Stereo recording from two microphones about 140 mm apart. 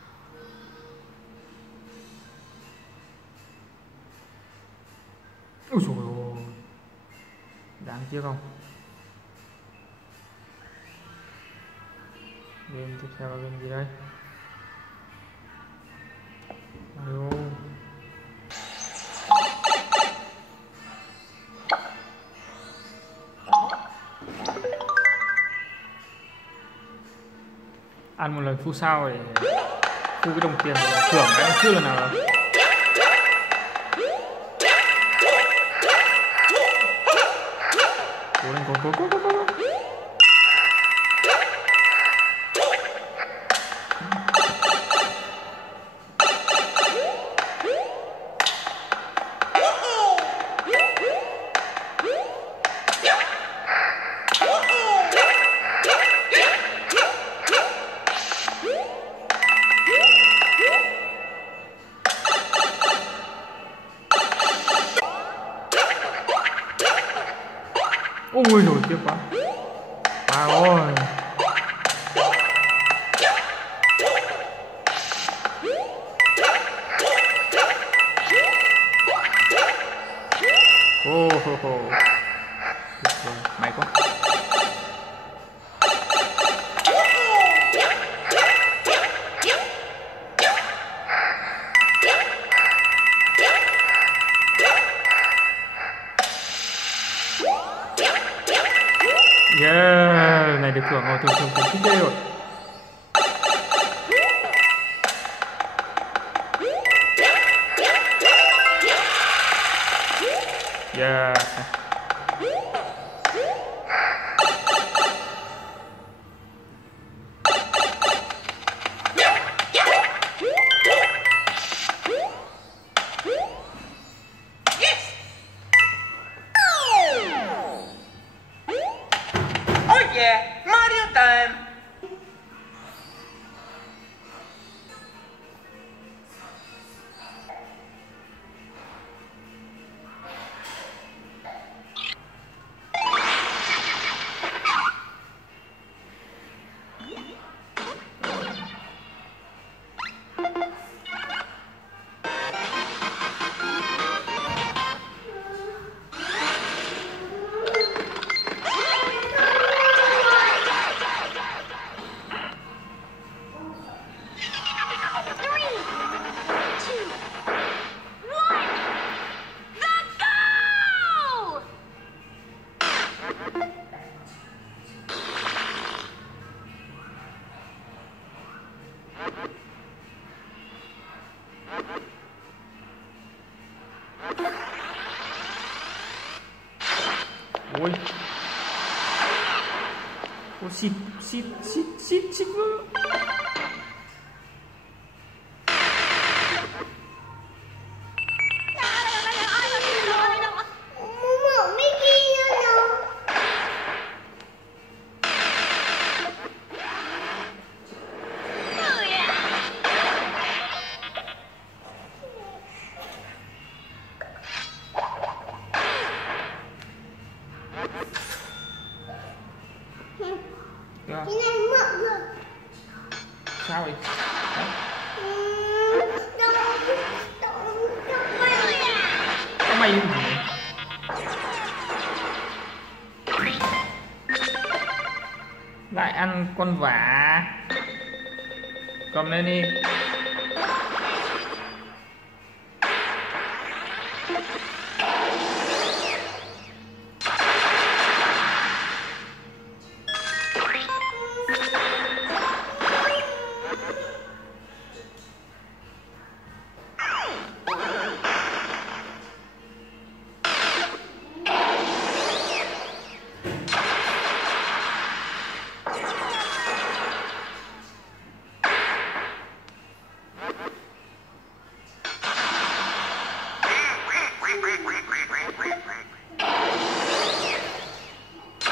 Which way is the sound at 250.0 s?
Centre (ahead or behind).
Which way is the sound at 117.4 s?
5° right (ahead or behind).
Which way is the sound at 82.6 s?
5° right (ahead or behind).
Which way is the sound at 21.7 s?
5° right (ahead or behind).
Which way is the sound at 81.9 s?
5° right (ahead or behind).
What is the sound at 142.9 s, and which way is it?
Music, centre (ahead or behind).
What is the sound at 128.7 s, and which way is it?
Thunk, 5° right (ahead or behind).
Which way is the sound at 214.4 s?
Centre (ahead or behind).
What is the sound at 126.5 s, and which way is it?
Music, 5° right (ahead or behind).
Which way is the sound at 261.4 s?
Centre (ahead or behind).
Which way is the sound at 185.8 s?
Centre (ahead or behind).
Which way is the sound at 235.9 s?
Centre (ahead or behind).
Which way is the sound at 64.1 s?
5° right (ahead or behind).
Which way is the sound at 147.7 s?
Centre (ahead or behind).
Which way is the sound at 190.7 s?
15° right (ahead or behind).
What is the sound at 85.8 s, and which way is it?
Cacophony, 5° right (ahead or behind).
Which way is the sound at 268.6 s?
Centre (ahead or behind).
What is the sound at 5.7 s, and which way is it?
A man's voice, 15° right (ahead or behind).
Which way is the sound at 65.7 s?
5° right (ahead or behind).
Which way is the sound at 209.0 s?
Centre (ahead or behind).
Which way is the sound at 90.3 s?
5° right (ahead or behind).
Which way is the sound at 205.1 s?
5° right (ahead or behind).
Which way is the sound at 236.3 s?
20° right (ahead or behind).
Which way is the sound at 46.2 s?
5° right (ahead or behind).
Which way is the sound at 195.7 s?
Centre (ahead or behind).